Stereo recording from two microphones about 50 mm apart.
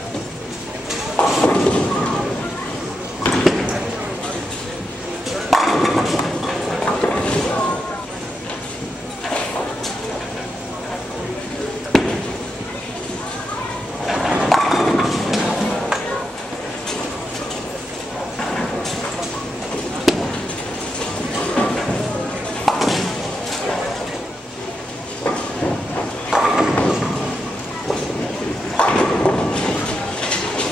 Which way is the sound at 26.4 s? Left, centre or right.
Centre.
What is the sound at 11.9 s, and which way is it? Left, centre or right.
Basketball bounce, centre.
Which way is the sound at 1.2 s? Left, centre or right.
Left.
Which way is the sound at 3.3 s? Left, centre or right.
Left.